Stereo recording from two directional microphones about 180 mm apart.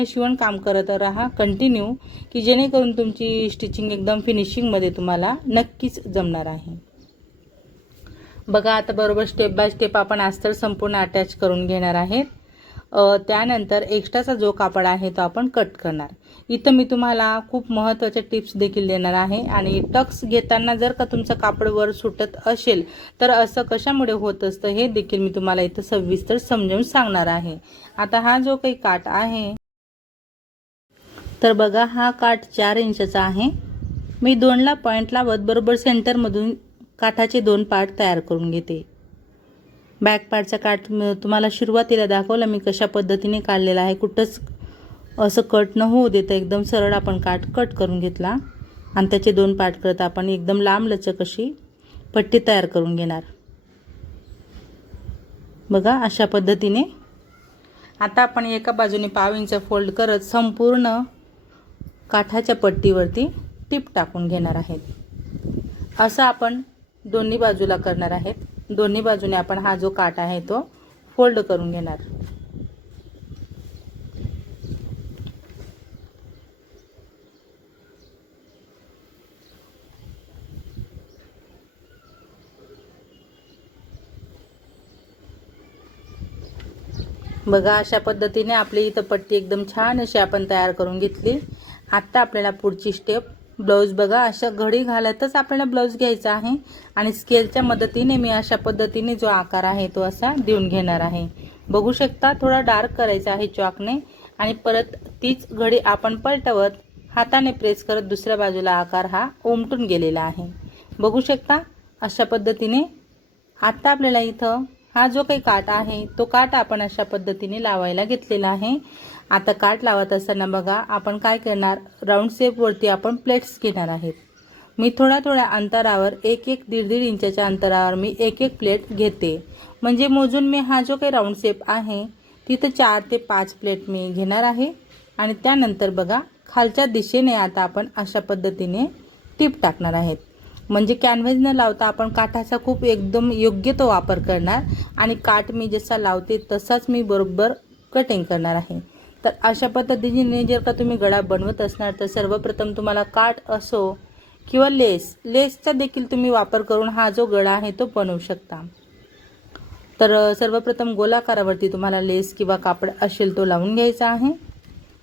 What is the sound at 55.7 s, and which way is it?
Speech, 15° left (ahead or behind).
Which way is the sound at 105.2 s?
10° left (ahead or behind).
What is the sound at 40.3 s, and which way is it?
Speech, 15° left (ahead or behind).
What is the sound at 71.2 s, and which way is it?
Speech, 15° left (ahead or behind).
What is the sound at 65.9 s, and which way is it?
Speech, 20° left (ahead or behind).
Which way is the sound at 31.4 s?
15° left (ahead or behind).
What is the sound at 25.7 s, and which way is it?
Speech, 25° right (ahead or behind).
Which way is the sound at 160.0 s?
15° left (ahead or behind).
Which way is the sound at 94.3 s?
15° left (ahead or behind).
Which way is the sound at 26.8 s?
20° left (ahead or behind).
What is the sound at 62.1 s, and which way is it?
Speech, 20° left (ahead or behind).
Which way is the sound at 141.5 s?
20° left (ahead or behind).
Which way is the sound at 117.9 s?
15° left (ahead or behind).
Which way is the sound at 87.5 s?
20° left (ahead or behind).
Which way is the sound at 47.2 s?
15° left (ahead or behind).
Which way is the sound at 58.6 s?
20° left (ahead or behind).